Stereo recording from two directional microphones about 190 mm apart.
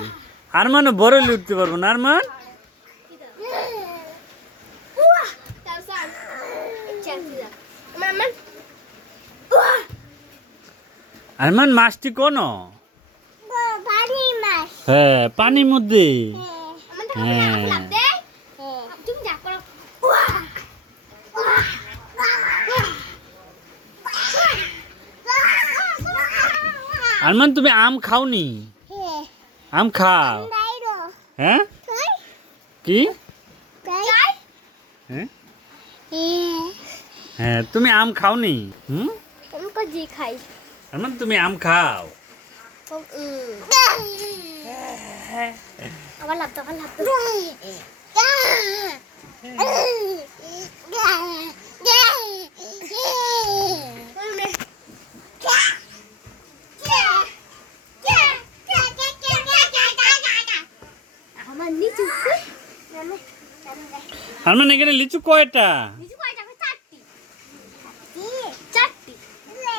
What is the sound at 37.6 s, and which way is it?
Speech, 20° right (ahead or behind).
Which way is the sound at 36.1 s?
25° right (ahead or behind).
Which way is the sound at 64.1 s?
30° right (ahead or behind).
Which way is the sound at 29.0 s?
30° right (ahead or behind).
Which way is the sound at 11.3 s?
15° right (ahead or behind).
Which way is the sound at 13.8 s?
25° right (ahead or behind).